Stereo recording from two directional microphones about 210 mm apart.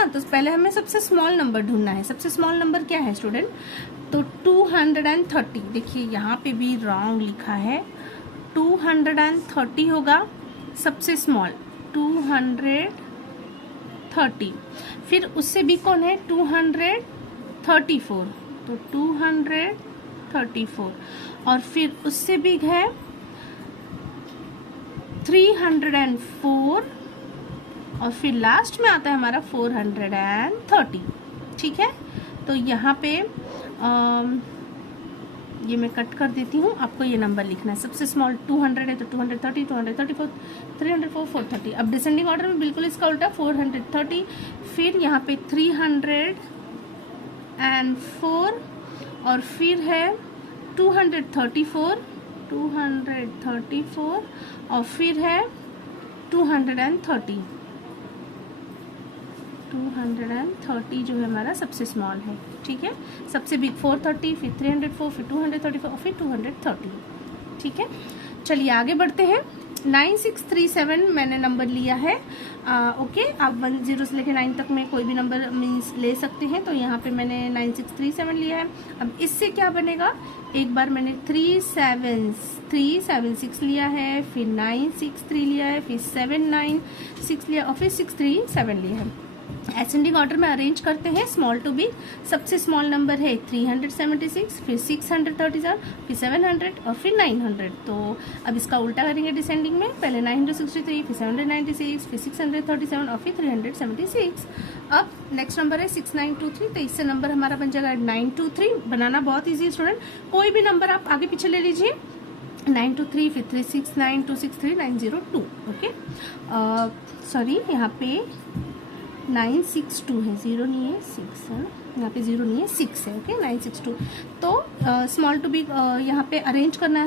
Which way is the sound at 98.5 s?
45° left (ahead or behind).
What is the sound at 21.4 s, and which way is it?
A woman's voice, 45° left (ahead or behind).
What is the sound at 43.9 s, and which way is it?
A woman's voice, 40° left (ahead or behind).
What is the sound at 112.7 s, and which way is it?
A woman's voice, 45° left (ahead or behind).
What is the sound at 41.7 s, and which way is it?
A woman's voice, 45° left (ahead or behind).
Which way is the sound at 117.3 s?
40° left (ahead or behind).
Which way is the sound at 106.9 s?
45° left (ahead or behind).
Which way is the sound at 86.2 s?
45° left (ahead or behind).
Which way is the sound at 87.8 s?
45° left (ahead or behind).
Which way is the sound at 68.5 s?
45° left (ahead or behind).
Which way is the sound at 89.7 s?
50° left (ahead or behind).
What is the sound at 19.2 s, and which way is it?
A woman's voice, 50° left (ahead or behind).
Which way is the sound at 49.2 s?
50° left (ahead or behind).